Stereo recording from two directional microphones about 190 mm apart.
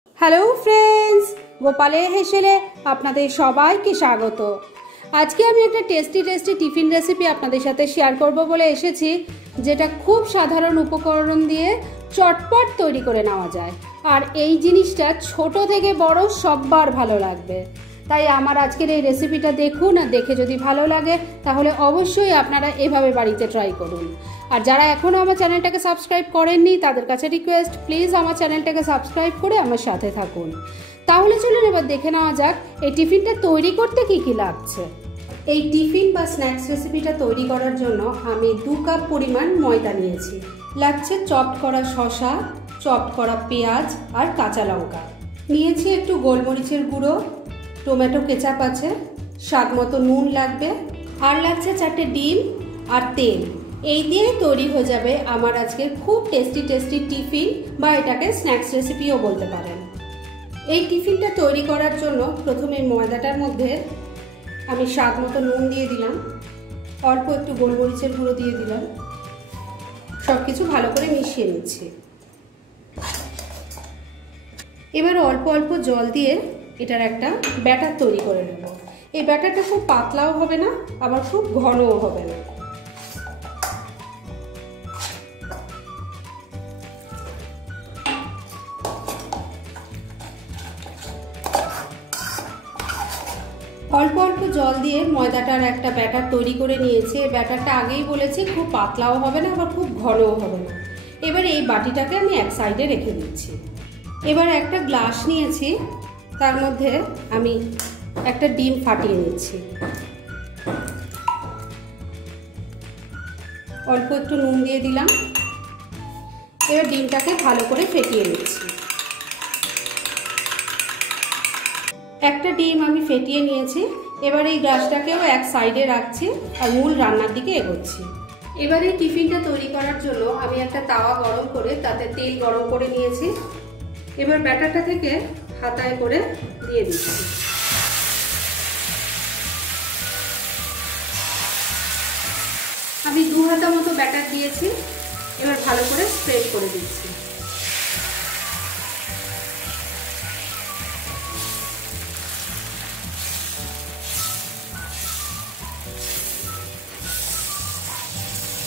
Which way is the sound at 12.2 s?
35° right (ahead or behind).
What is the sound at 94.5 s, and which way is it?
A woman's voice, 30° right (ahead or behind).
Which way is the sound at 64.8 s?
35° right (ahead or behind).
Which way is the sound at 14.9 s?
40° right (ahead or behind).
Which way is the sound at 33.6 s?
5° right (ahead or behind).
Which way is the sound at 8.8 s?
40° right (ahead or behind).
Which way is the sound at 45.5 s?
25° right (ahead or behind).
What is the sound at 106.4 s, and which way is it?
A woman's voice, 50° right (ahead or behind).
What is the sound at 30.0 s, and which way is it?
A woman's voice, 35° right (ahead or behind).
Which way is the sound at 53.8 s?
25° right (ahead or behind).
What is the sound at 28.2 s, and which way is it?
A woman's voice, 40° right (ahead or behind).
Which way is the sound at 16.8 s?
35° right (ahead or behind).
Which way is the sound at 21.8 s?
20° right (ahead or behind).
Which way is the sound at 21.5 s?
35° right (ahead or behind).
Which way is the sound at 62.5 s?
30° right (ahead or behind).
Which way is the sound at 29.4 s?
20° right (ahead or behind).